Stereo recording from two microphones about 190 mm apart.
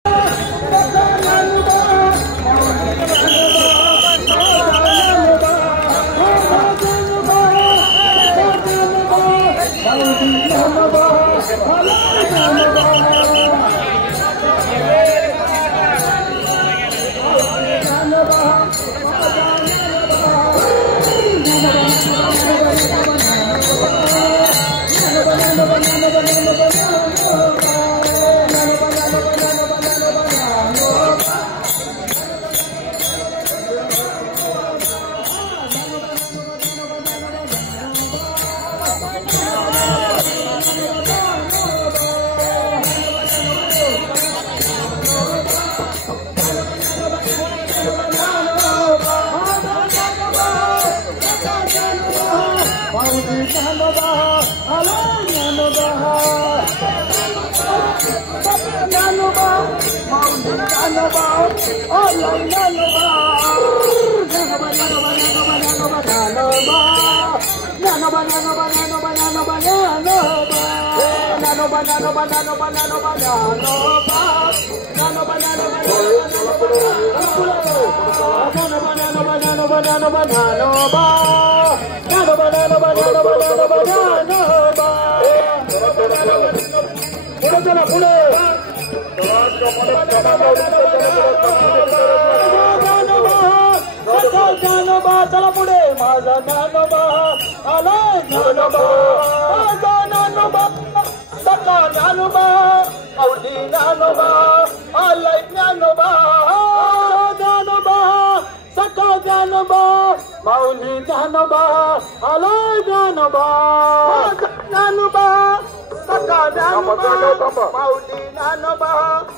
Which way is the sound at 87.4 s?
45° left (ahead or behind).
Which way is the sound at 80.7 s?
40° left (ahead or behind).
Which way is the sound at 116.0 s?
15° left (ahead or behind).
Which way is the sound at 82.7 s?
30° left (ahead or behind).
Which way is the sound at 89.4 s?
50° left (ahead or behind).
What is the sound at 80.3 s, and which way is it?
Music, 20° left (ahead or behind).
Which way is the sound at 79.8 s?
30° left (ahead or behind).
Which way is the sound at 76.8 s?
35° left (ahead or behind).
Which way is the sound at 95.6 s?
35° left (ahead or behind).